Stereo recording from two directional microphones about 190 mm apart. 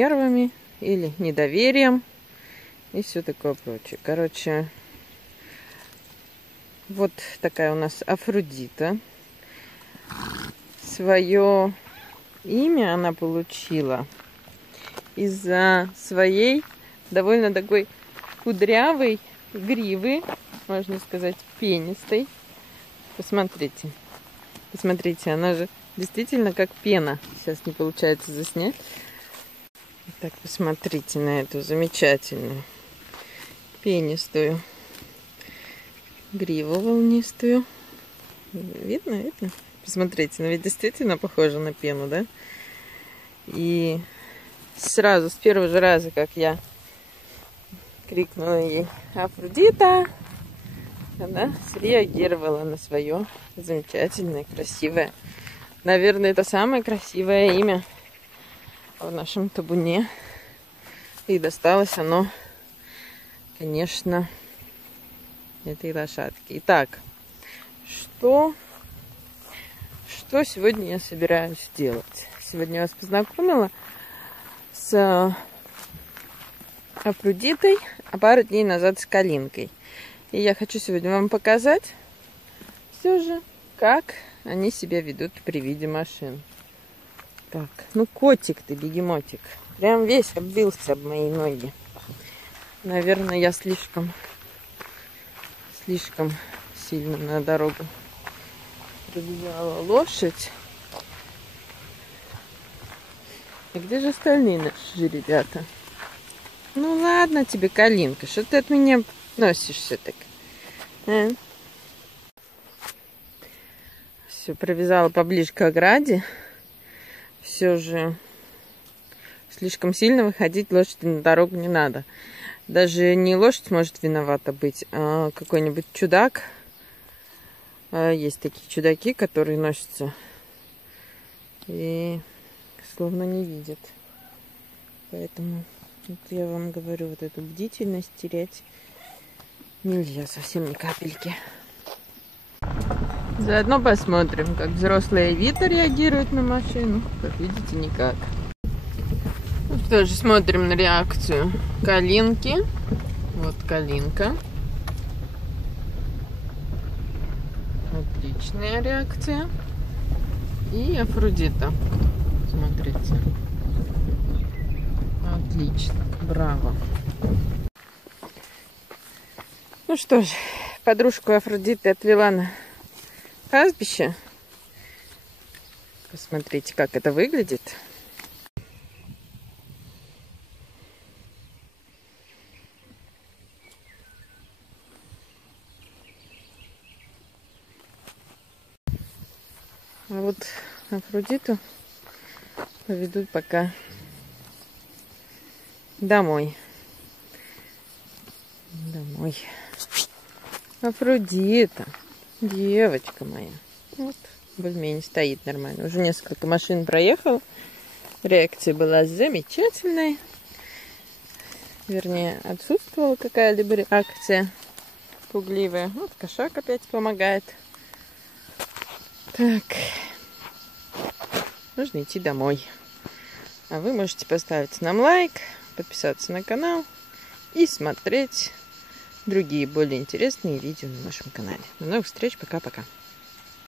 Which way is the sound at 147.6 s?
20° left (ahead or behind).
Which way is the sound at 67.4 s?
5° right (ahead or behind).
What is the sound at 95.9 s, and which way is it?
Speech, 5° right (ahead or behind).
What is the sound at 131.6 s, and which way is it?
Speech, centre (ahead or behind).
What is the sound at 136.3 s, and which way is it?
Speech, 5° left (ahead or behind).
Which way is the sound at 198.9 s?
5° left (ahead or behind).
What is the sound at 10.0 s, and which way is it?
Neigh, 20° left (ahead or behind).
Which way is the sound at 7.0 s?
Centre (ahead or behind).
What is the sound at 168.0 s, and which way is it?
Walk, 5° left (ahead or behind).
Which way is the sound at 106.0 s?
5° right (ahead or behind).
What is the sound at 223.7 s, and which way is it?
Speech, 5° right (ahead or behind).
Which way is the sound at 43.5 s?
10° left (ahead or behind).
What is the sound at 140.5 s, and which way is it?
Speech, 5° right (ahead or behind).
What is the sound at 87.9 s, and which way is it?
Speech, 20° right (ahead or behind).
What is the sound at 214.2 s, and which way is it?
Speech, centre (ahead or behind).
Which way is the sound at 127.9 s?
Centre (ahead or behind).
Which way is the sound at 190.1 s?
5° left (ahead or behind).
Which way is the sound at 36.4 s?
Centre (ahead or behind).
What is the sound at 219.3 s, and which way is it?
Speech, 5° right (ahead or behind).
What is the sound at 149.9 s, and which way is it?
Speech, centre (ahead or behind).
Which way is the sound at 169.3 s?
Centre (ahead or behind).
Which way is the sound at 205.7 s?
10° left (ahead or behind).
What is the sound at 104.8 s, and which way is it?
Speech, 25° left (ahead or behind).